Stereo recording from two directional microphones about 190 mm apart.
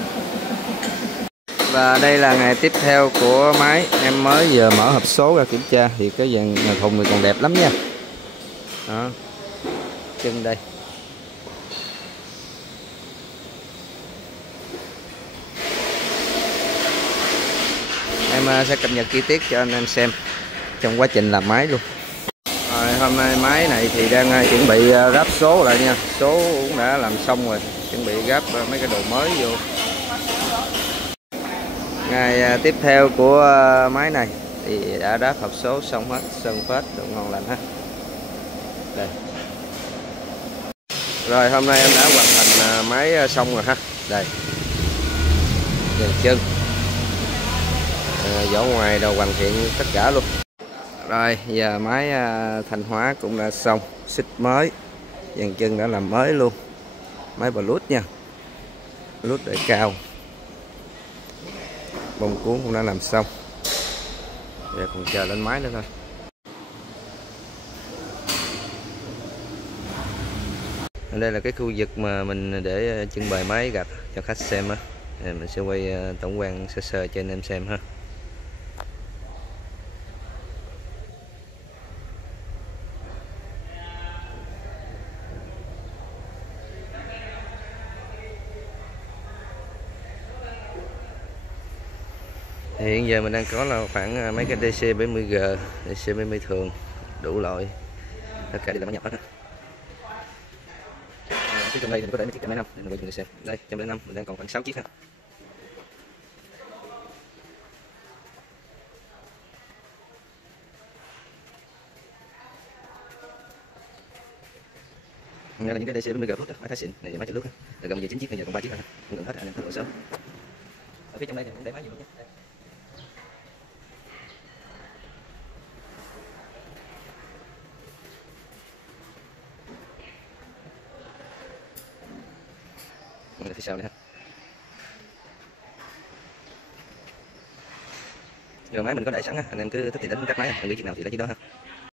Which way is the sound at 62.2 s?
10° right (ahead or behind).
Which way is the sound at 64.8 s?
5° right (ahead or behind).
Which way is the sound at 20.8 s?
15° right (ahead or behind).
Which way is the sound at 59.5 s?
10° right (ahead or behind).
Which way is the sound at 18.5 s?
Centre (ahead or behind).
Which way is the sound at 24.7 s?
20° right (ahead or behind).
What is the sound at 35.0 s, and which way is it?
Speech, centre (ahead or behind).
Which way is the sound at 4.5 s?
20° right (ahead or behind).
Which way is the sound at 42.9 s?
5° left (ahead or behind).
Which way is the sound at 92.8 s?
5° left (ahead or behind).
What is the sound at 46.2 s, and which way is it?
Speech, 5° left (ahead or behind).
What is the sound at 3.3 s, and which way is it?
Speech, centre (ahead or behind).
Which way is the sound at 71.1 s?
Centre (ahead or behind).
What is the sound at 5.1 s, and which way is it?
Speech, 35° right (ahead or behind).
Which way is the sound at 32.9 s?
10° right (ahead or behind).